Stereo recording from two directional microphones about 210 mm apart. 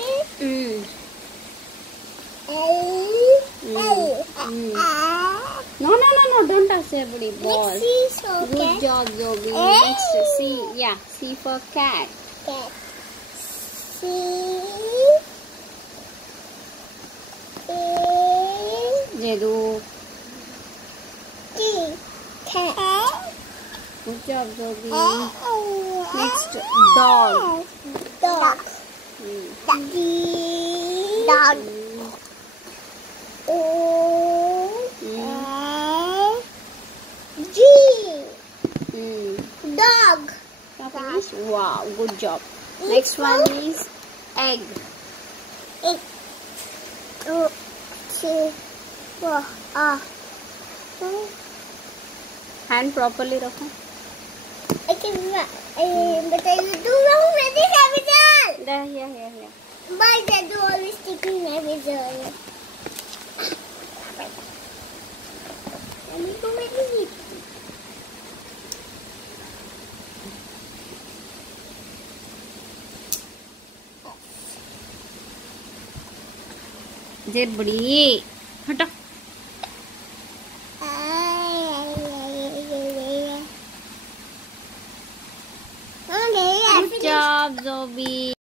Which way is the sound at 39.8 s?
30° left (ahead or behind).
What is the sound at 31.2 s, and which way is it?
Speech, 25° left (ahead or behind).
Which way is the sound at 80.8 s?
15° right (ahead or behind).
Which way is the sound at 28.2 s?
25° left (ahead or behind).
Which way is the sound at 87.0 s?
5° right (ahead or behind).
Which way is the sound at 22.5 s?
25° left (ahead or behind).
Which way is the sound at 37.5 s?
20° left (ahead or behind).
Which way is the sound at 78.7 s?
Centre (ahead or behind).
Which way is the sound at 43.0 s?
10° left (ahead or behind).